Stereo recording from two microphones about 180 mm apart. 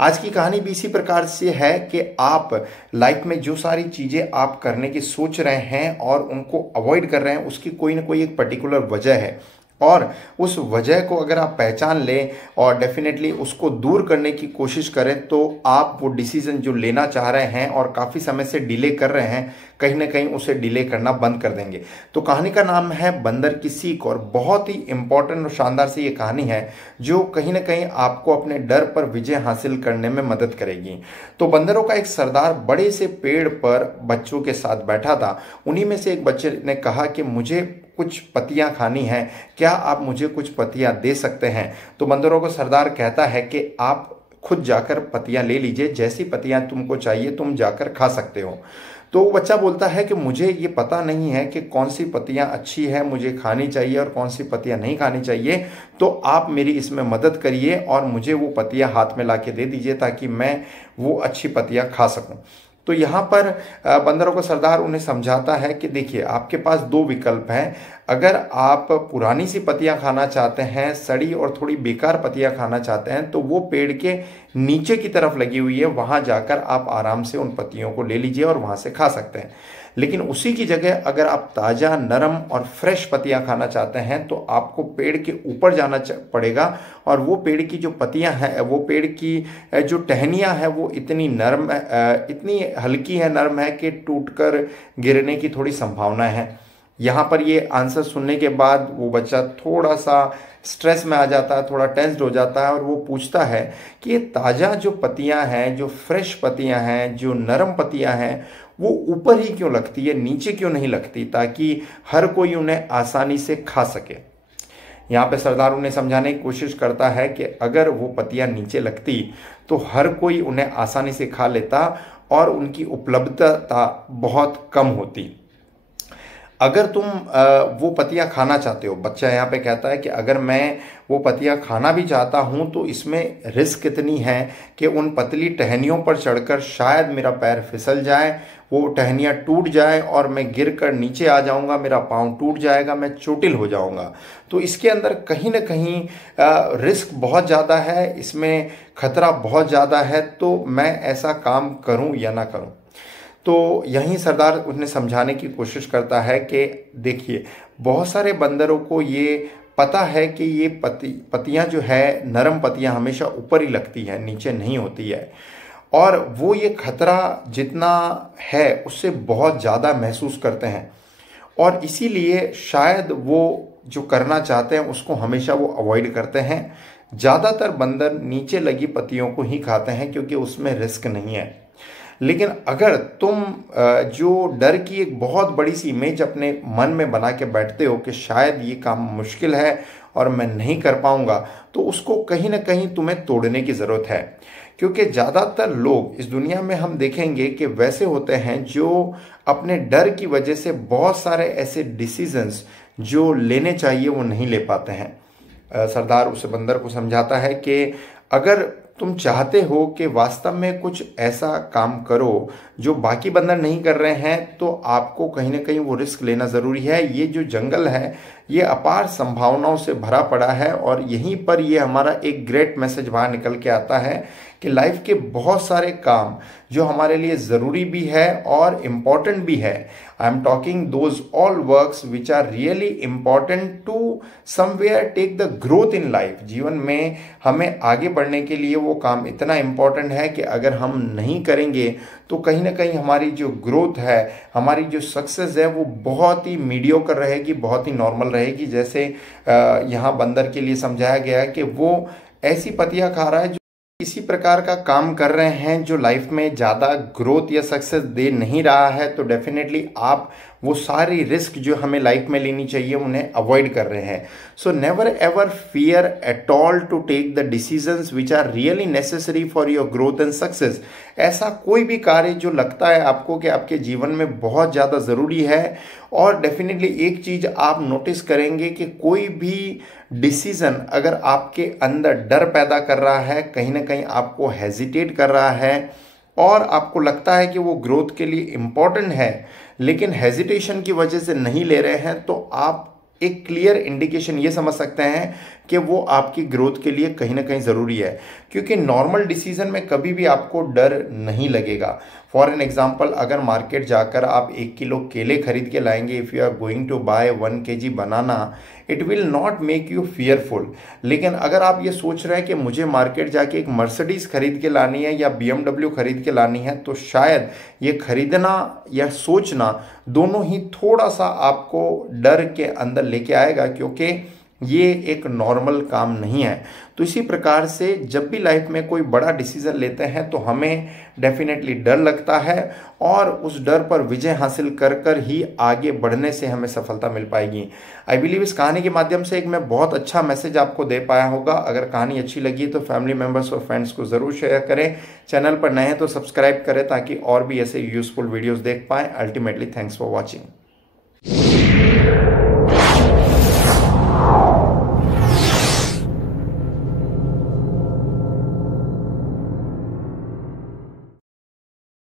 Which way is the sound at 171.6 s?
Centre (ahead or behind).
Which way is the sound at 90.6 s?
5° right (ahead or behind).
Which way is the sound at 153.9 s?
Centre (ahead or behind).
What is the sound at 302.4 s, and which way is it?
Speech, centre (ahead or behind).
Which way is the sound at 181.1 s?
10° right (ahead or behind).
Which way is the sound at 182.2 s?
5° right (ahead or behind).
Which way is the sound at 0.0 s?
5° right (ahead or behind).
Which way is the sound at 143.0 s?
5° right (ahead or behind).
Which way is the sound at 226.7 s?
Centre (ahead or behind).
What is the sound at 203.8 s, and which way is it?
Speech, 15° right (ahead or behind).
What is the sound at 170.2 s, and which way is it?
Speech, 15° right (ahead or behind).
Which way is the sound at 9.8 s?
Centre (ahead or behind).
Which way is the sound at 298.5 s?
Centre (ahead or behind).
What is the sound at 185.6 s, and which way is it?
Speech, centre (ahead or behind).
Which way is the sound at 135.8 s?
5° right (ahead or behind).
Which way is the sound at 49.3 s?
Centre (ahead or behind).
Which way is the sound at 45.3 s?
5° right (ahead or behind).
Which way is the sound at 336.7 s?
Centre (ahead or behind).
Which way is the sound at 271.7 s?
Centre (ahead or behind).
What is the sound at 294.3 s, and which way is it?
Speech, 5° right (ahead or behind).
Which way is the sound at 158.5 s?
5° right (ahead or behind).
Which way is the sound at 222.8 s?
Centre (ahead or behind).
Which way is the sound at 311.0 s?
5° right (ahead or behind).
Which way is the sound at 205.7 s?
5° left (ahead or behind).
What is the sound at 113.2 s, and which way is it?
Speech, 10° right (ahead or behind).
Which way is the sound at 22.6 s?
5° right (ahead or behind).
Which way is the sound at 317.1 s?
5° right (ahead or behind).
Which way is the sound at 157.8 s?
Centre (ahead or behind).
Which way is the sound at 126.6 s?
5° right (ahead or behind).